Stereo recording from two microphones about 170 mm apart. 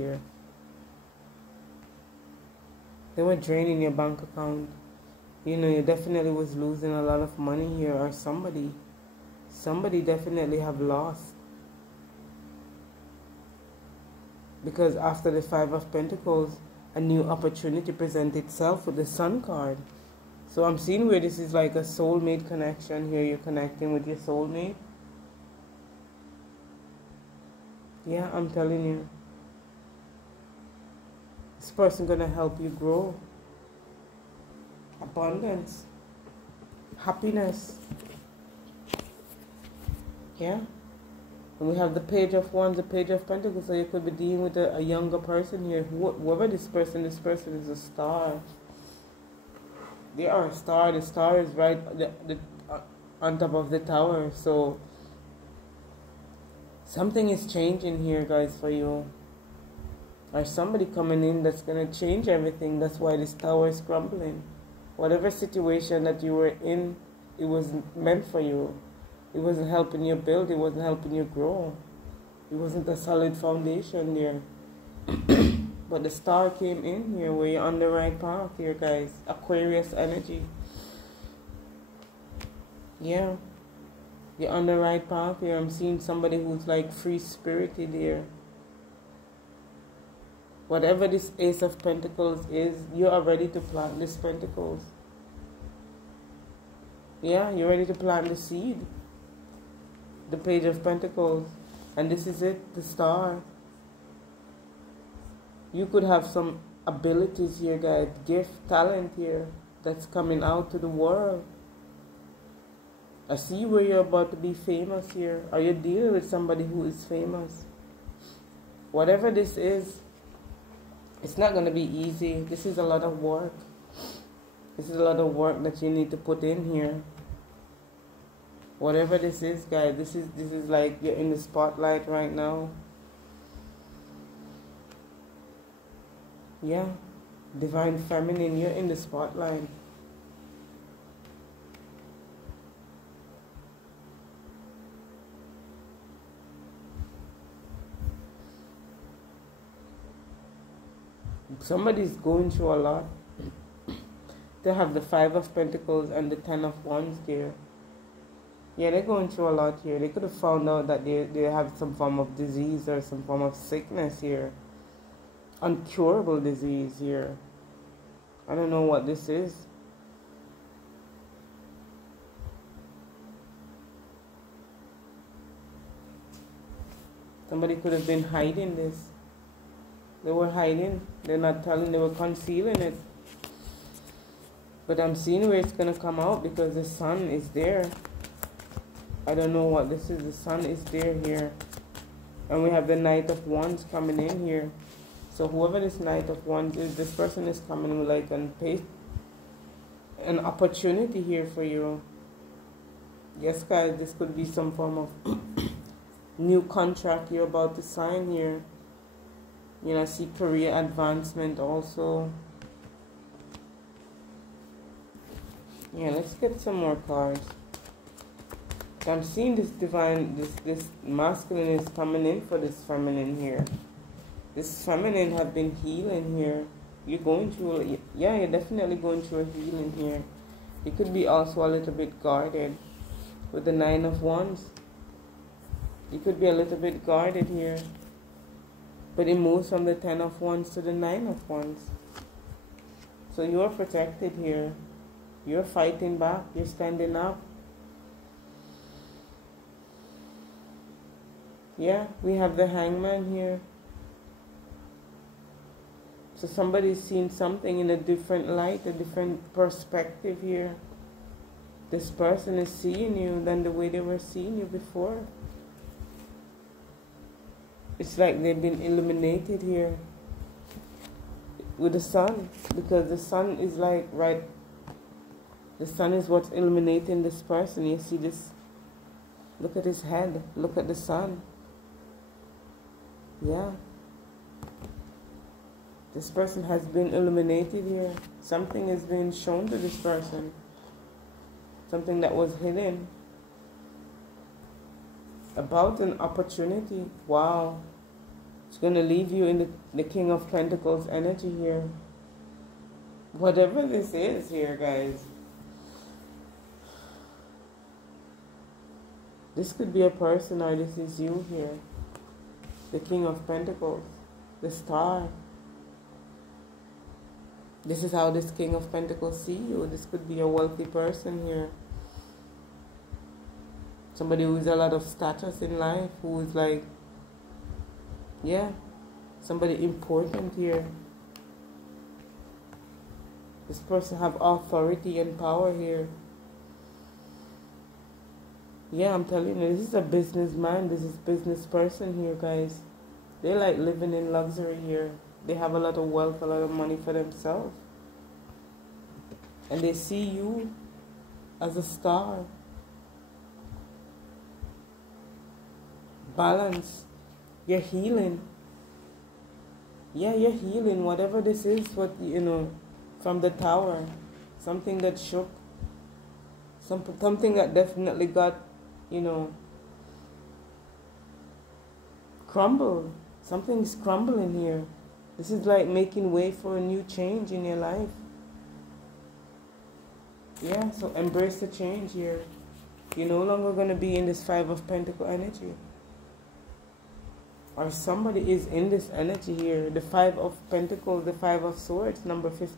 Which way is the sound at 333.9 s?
30° left (ahead or behind).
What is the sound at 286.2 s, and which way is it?
Speech, 35° left (ahead or behind).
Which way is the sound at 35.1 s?
40° left (ahead or behind).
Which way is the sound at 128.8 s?
30° left (ahead or behind).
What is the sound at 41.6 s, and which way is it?
Speech, 30° left (ahead or behind).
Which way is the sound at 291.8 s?
30° left (ahead or behind).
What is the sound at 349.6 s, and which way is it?
Speech, 30° left (ahead or behind).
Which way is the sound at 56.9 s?
30° left (ahead or behind).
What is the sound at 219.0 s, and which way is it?
Speech, 30° left (ahead or behind).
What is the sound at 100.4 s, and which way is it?
Speech, 30° left (ahead or behind).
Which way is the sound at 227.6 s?
30° left (ahead or behind).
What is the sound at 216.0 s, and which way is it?
Speech, 30° left (ahead or behind).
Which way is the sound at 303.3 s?
30° left (ahead or behind).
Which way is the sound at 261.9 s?
30° left (ahead or behind).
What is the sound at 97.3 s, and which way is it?
Speech, 30° left (ahead or behind).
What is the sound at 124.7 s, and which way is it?
Speech, 30° left (ahead or behind).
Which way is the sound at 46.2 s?
30° left (ahead or behind).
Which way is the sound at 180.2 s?
30° left (ahead or behind).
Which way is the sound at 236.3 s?
30° left (ahead or behind).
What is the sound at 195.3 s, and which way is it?
Speech, 35° left (ahead or behind).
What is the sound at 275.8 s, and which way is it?
A woman's voice, 30° left (ahead or behind).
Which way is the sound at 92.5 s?
30° left (ahead or behind).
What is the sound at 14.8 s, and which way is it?
Speech, 30° left (ahead or behind).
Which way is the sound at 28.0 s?
20° left (ahead or behind).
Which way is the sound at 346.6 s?
30° left (ahead or behind).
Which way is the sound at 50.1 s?
40° left (ahead or behind).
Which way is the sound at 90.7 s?
30° left (ahead or behind).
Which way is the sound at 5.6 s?
25° left (ahead or behind).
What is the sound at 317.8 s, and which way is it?
Speech, 30° left (ahead or behind).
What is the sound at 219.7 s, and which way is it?
Speech, 45° left (ahead or behind).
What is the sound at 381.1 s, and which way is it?
A woman's voice, 35° left (ahead or behind).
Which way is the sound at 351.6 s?
30° left (ahead or behind).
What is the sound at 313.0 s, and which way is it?
A woman's voice, 30° left (ahead or behind).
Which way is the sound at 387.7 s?
35° left (ahead or behind).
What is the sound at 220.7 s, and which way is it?
Speech, 30° left (ahead or behind).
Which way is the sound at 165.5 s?
25° left (ahead or behind).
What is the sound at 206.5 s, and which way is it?
Speech, 35° left (ahead or behind).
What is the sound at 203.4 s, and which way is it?
Speech, 30° left (ahead or behind).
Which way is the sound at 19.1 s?
25° left (ahead or behind).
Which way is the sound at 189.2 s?
35° left (ahead or behind).